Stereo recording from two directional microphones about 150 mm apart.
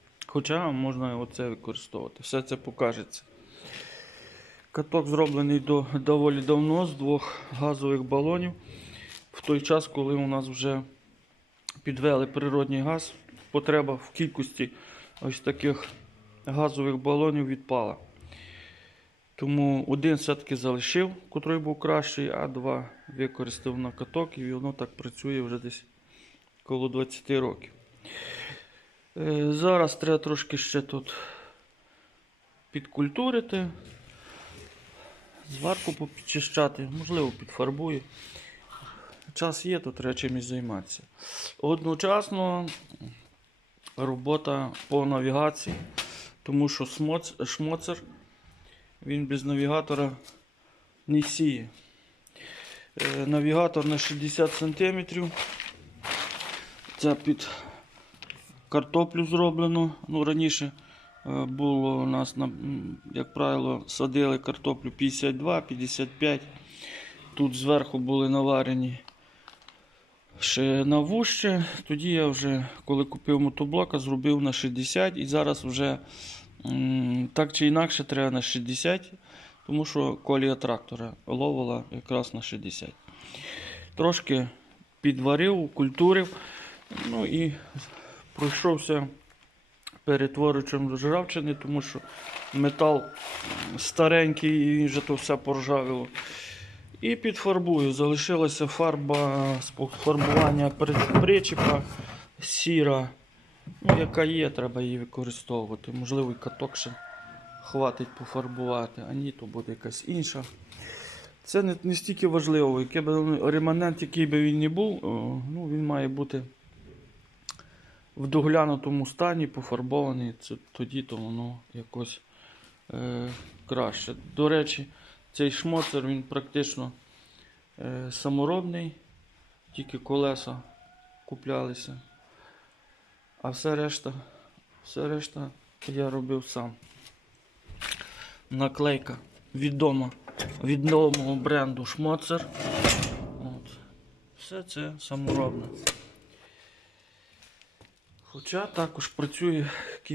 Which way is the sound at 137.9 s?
5° right (ahead or behind).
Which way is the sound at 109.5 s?
20° right (ahead or behind).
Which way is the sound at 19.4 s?
Centre (ahead or behind).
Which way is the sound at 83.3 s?
5° right (ahead or behind).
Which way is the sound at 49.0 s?
Centre (ahead or behind).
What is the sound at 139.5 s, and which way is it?
Speech, centre (ahead or behind).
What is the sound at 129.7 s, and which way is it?
Speech, 10° right (ahead or behind).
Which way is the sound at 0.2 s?
10° right (ahead or behind).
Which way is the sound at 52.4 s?
5° right (ahead or behind).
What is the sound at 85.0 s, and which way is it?
Speech, 5° right (ahead or behind).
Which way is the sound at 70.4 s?
5° right (ahead or behind).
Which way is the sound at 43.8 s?
5° right (ahead or behind).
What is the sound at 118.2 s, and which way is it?
Speech, 5° right (ahead or behind).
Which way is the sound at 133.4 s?
10° right (ahead or behind).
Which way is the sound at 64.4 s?
Centre (ahead or behind).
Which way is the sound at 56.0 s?
10° right (ahead or behind).